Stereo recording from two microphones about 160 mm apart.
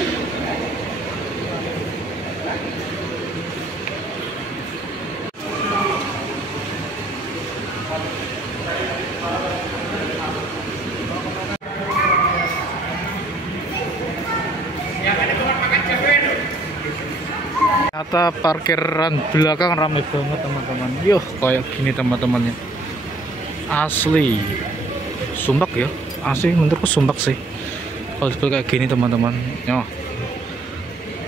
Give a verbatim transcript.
Ternyata parkiran belakang ramai banget teman-teman. Yuh, kayak gini teman-temannya. Asli sumbak ya. Asli menurutku sumbak sih. Kalau kayak gini teman-teman. Yo.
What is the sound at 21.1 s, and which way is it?
Speech, 15° left (ahead or behind).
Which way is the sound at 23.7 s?
10° left (ahead or behind).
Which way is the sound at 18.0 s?
20° left (ahead or behind).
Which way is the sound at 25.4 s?
10° left (ahead or behind).